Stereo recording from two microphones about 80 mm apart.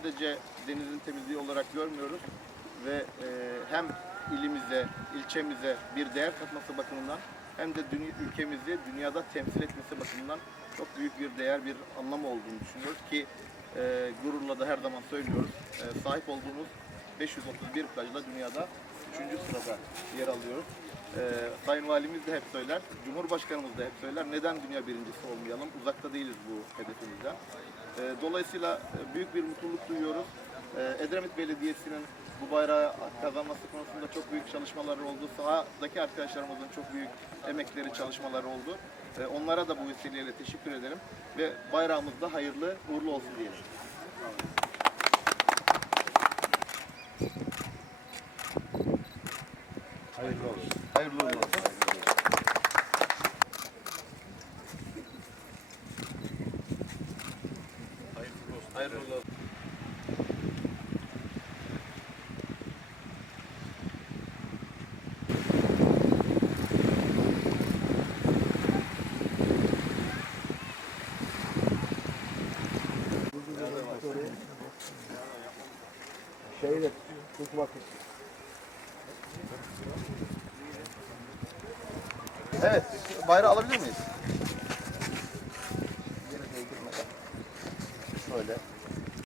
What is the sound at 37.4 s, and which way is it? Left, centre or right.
Speech, centre.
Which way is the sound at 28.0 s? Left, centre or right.
Centre.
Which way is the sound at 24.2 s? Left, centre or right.
Centre.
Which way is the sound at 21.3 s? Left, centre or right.
Centre.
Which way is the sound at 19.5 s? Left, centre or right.
Right.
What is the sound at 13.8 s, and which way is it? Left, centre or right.
Speech, centre.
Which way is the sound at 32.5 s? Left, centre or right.
Centre.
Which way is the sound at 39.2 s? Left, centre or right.
Centre.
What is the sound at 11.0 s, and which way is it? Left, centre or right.
Speech, centre.